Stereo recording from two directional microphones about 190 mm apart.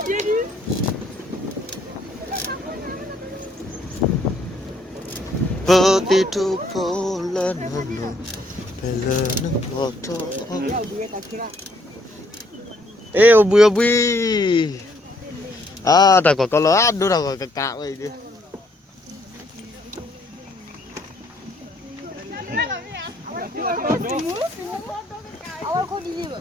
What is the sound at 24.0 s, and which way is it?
Speech, 45° right (ahead or behind).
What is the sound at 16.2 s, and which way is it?
Speech, 5° left (ahead or behind).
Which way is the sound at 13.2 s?
10° right (ahead or behind).